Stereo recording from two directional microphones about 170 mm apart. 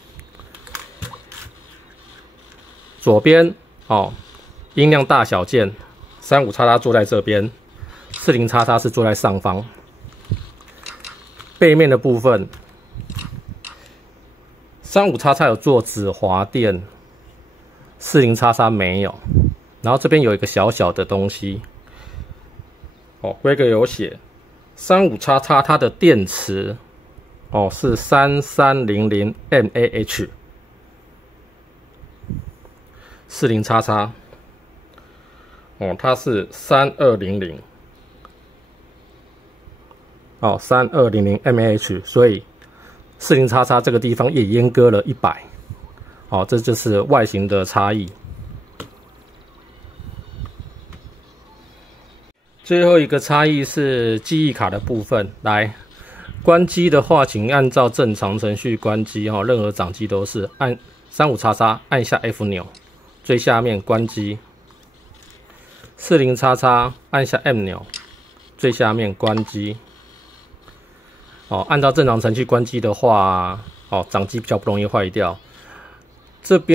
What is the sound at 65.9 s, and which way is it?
Speech, 10° right (ahead or behind).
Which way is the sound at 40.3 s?
15° right (ahead or behind).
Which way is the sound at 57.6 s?
5° right (ahead or behind).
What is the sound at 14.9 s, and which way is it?
Speech, centre (ahead or behind).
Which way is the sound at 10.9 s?
Centre (ahead or behind).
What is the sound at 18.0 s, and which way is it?
Speech, 15° right (ahead or behind).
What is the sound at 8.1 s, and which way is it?
Speech, 10° right (ahead or behind).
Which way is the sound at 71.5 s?
10° right (ahead or behind).